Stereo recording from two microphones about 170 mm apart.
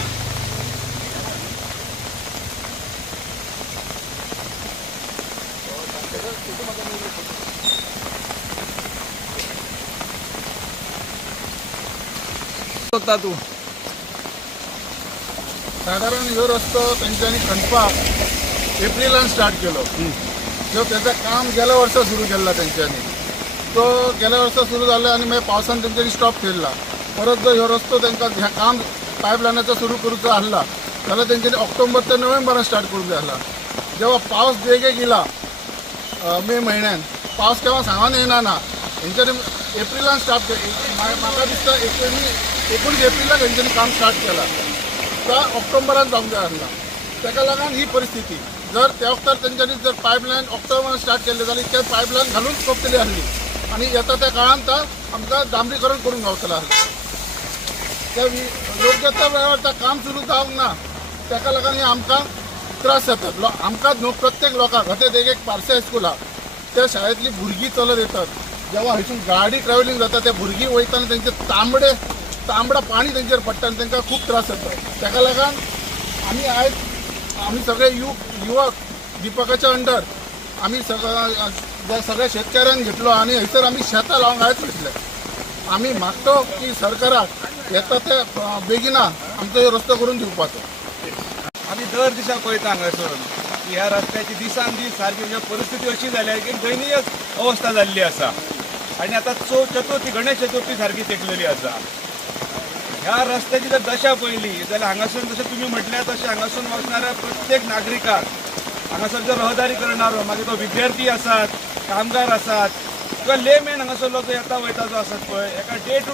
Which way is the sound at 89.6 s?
20° right (ahead or behind).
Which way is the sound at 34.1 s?
15° right (ahead or behind).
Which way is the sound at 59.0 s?
20° right (ahead or behind).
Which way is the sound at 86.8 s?
20° right (ahead or behind).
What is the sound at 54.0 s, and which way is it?
Speech, 15° right (ahead or behind).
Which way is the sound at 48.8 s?
15° right (ahead or behind).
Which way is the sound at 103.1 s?
5° right (ahead or behind).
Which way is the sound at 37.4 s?
15° right (ahead or behind).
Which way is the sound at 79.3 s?
15° right (ahead or behind).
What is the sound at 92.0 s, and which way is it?
Speech, 5° right (ahead or behind).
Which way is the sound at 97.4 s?
5° right (ahead or behind).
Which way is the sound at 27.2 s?
15° right (ahead or behind).